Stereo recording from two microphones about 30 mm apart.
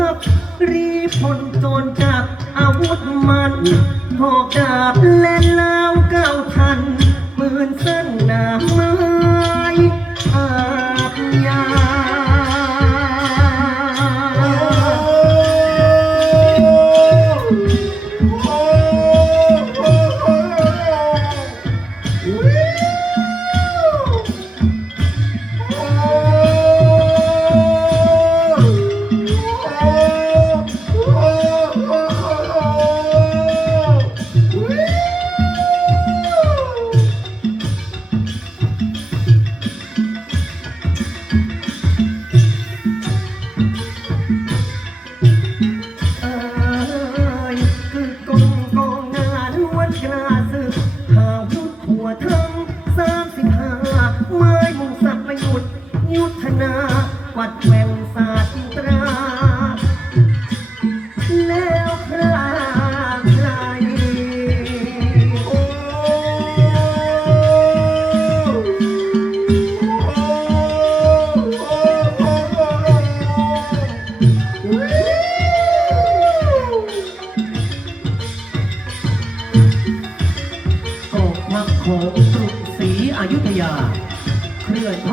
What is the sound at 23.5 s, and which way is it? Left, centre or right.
Cat, centre.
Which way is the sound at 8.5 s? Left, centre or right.
Centre.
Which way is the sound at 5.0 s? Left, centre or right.
Right.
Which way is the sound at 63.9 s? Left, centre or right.
Centre.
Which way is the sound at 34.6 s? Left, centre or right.
Centre.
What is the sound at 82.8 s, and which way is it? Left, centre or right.
Music, centre.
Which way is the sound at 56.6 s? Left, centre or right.
Centre.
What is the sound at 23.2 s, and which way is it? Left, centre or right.
Music, right.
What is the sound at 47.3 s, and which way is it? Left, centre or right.
Music, right.